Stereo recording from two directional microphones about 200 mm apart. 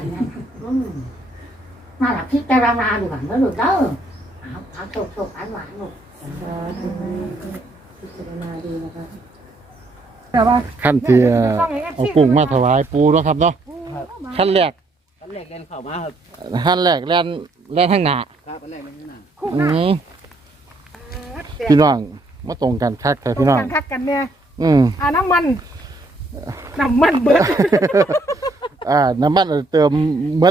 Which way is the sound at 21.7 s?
20° right (ahead or behind).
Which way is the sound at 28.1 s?
15° left (ahead or behind).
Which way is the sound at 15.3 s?
30° left (ahead or behind).